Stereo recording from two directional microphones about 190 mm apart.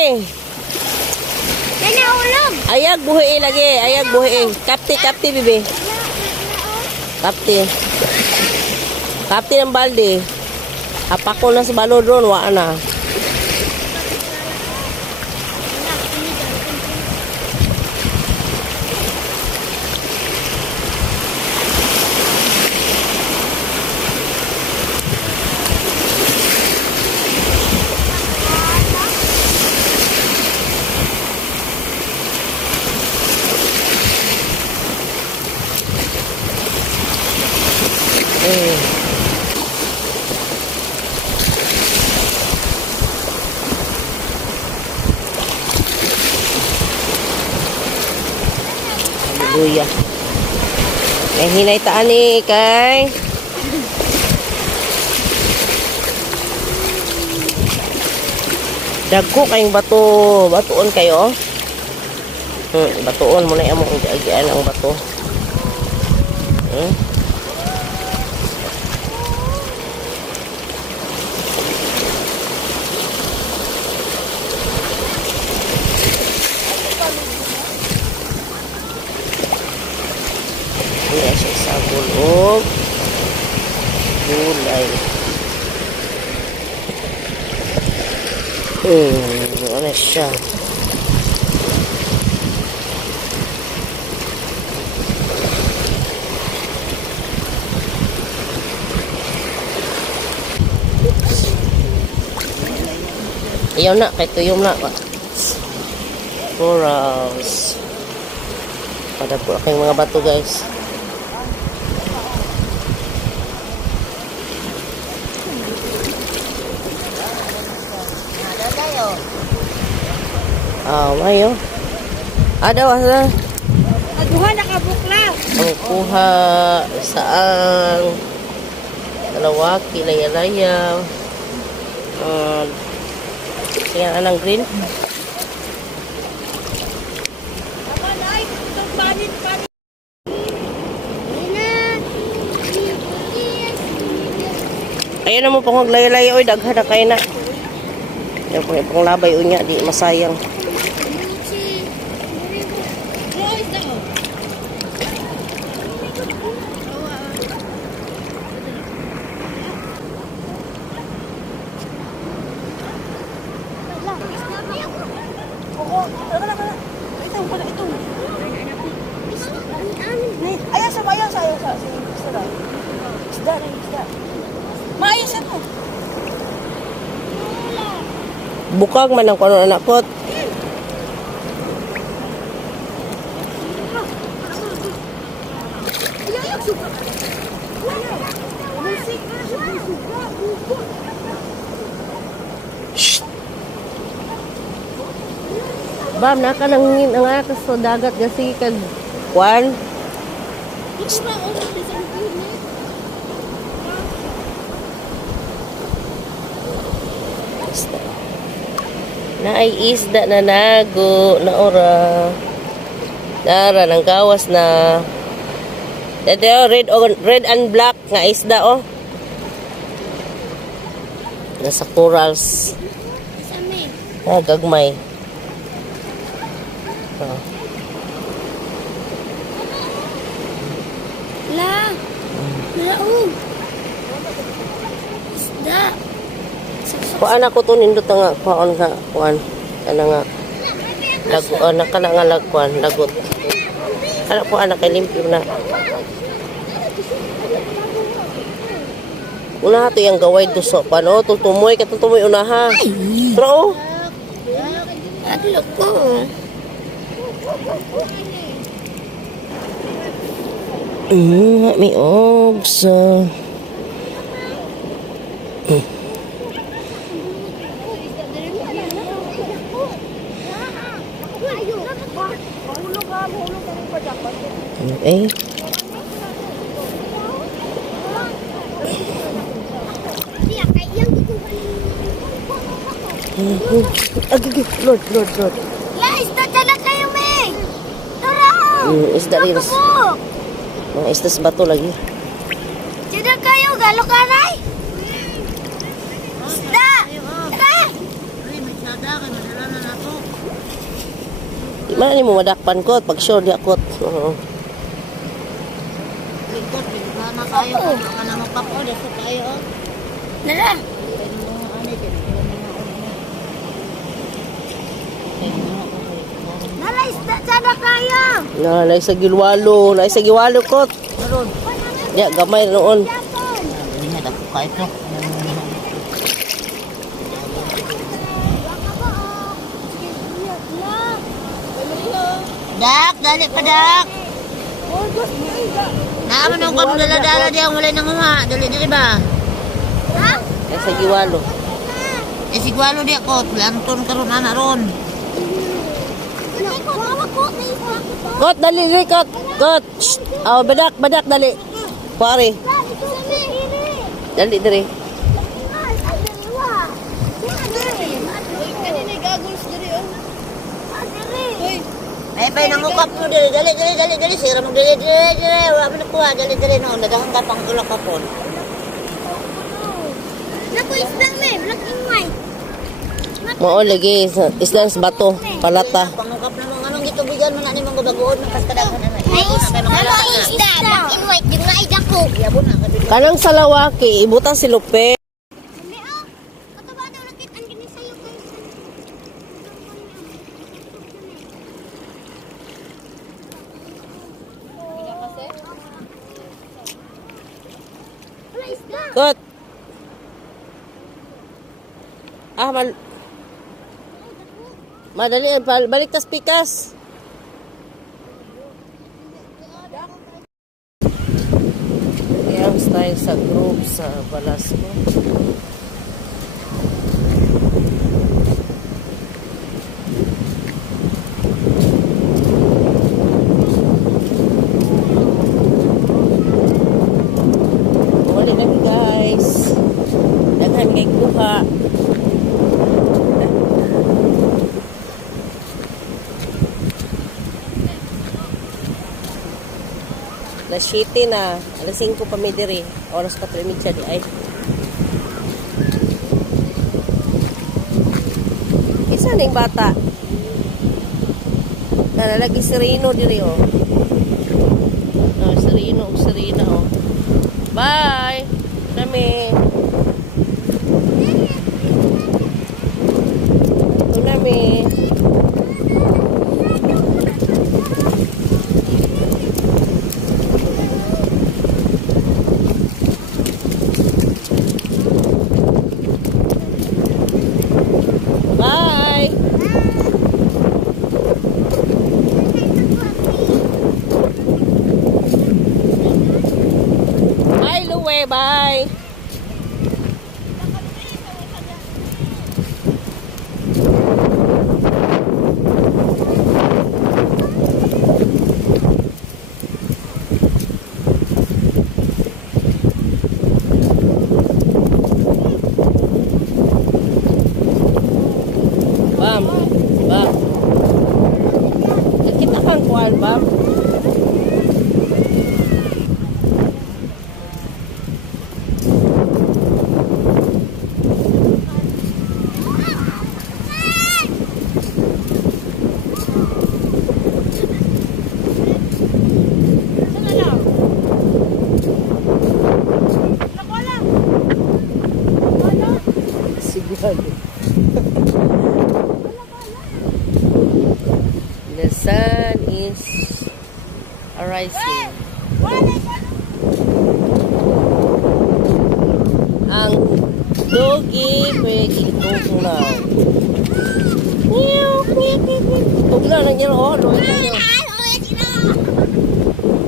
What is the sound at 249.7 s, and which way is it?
Speech, 5° right (ahead or behind).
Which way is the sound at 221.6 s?
5° right (ahead or behind).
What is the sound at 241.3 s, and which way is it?
Speech, centre (ahead or behind).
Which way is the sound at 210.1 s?
5° right (ahead or behind).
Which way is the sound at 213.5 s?
Centre (ahead or behind).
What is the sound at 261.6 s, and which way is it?
Speech, 30° right (ahead or behind).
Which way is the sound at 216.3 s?
5° right (ahead or behind).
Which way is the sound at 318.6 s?
20° right (ahead or behind).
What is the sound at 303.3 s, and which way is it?
Speech, 25° right (ahead or behind).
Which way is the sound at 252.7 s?
20° right (ahead or behind).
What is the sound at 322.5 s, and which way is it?
Speech, 25° right (ahead or behind).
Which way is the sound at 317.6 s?
10° left (ahead or behind).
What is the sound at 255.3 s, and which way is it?
Speech, 70° right (ahead or behind).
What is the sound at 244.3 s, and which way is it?
Speech, 5° right (ahead or behind).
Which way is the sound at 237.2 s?
10° right (ahead or behind).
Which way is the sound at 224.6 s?
5° right (ahead or behind).